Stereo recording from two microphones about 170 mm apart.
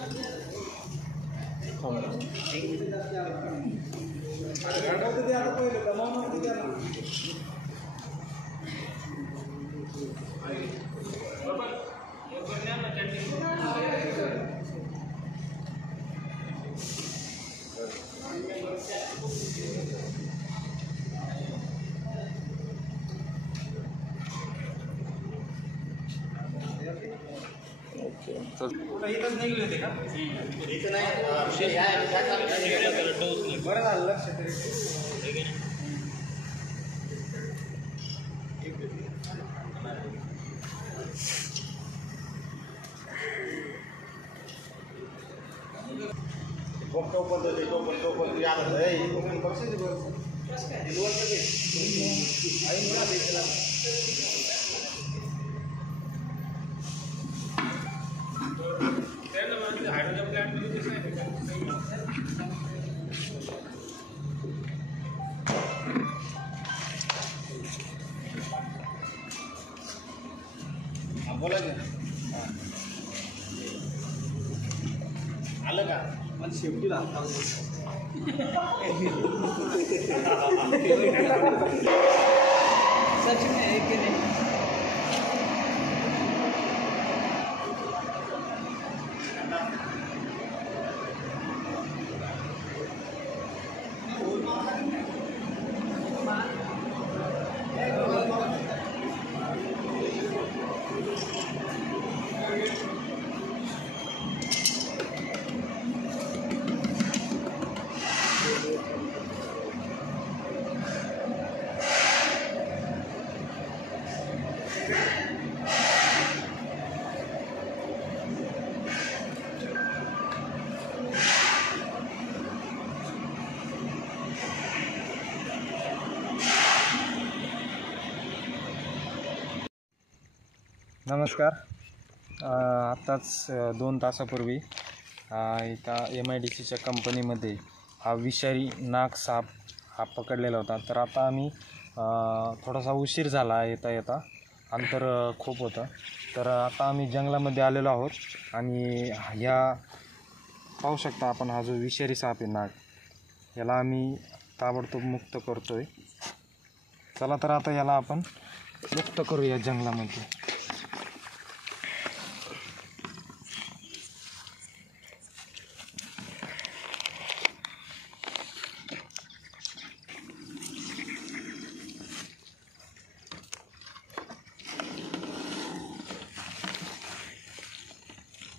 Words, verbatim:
इथंच निघले होते का? इथं नाही बरं झालं लक्ष तरी टोपन होते टोपन टोपन याद आहे बक्षीस हायड्रोजन प्लांट मध्ये कसं आहे बोला की आलं का पण शेवटीला सच में है कि नहीं नमस्कार. आत्ताच दोन तासापूर्वी एका एम आय डी सीच्या कंपनीमध्ये हा विषारी नाग साप हा पकडलेला होता. तर आता आम्ही थोडासा उशीर झाला येता येता, अंतर खूप होतं. तर आता आम्ही जंगलामध्ये आलेलो आहोत आणि ह्या पाहू शकता आपण हा जो विषारी साप आहे नाग, याला आम्ही ताबडतोब मुक्त करतो आहे. चला तर आता याला आपण मुक्त करूया जंगलामध्ये.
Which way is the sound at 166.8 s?
45° right (ahead or behind).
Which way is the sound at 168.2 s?
30° right (ahead or behind).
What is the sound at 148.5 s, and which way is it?
Speech, 15° left (ahead or behind).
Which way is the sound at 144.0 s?
15° right (ahead or behind).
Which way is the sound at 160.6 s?
15° right (ahead or behind).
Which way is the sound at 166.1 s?
15° right (ahead or behind).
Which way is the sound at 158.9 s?
15° left (ahead or behind).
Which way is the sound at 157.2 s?
Centre (ahead or behind).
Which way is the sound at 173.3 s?
15° right (ahead or behind).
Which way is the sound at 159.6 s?
10° right (ahead or behind).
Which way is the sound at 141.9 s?
Centre (ahead or behind).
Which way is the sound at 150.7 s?
Centre (ahead or behind).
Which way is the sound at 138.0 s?
10° right (ahead or behind).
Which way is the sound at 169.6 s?
45° right (ahead or behind).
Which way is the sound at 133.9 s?
5° right (ahead or behind).